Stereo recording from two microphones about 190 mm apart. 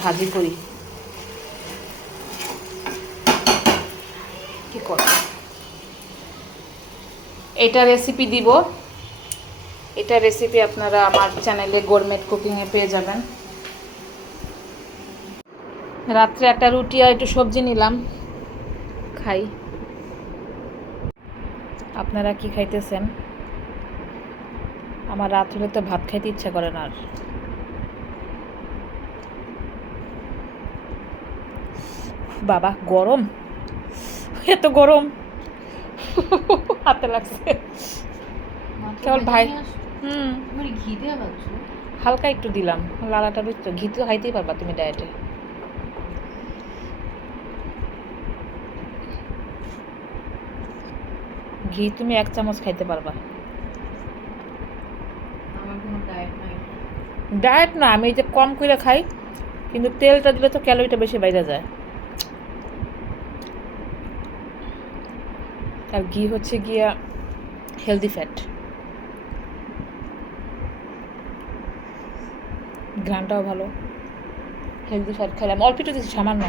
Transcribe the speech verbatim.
ভাজি করি কি করব এটা রেসিপি দিব এটা রেসিপি আপনারা আমার চ্যানেলে গোরমেট কুকিং এ পেয়ে যাবেন রাতে একটা রুটি আর একটু সবজি নিলাম খাই আপনারা কি খাইতেছেন আমার রাত হলে তো ভাত খাইতে ইচ্ছা করে না আর বাবা গরম এত গরম হাতে লাগছে কেবল ভাই হুম তুমি ঘি দিয়ে খাচ্ছ হালকা একটু দিলাম লালাটা বুঝছো ঘি তো খাইতেই পারবা তুমি ডায়েটে ঘি তুমি এক চামচ খাইতে পারবা আমার কোনো ডায়েট নাই ডায়েট না আমি যে কম করে খাই কিন্তু তেলটা দিলে তো ক্যালোরিটা বেশি বাইরে যায় আর ঘি হচ্ছে গিয়া হেলদি ফ্যাট ঘ্রাণটাও ভালো হেলদি ফ্যাট খাইলাম অল্প একটু দিচ্ছি সামান্য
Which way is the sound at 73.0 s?
20° left (ahead or behind).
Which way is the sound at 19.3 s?
Centre (ahead or behind).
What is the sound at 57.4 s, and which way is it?
A woman's voice, 15° left (ahead or behind).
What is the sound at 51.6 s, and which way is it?
A woman's voice, 10° left (ahead or behind).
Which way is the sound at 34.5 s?
10° left (ahead or behind).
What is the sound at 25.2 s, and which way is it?
Speech, 10° left (ahead or behind).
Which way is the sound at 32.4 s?
5° left (ahead or behind).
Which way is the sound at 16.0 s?
25° left (ahead or behind).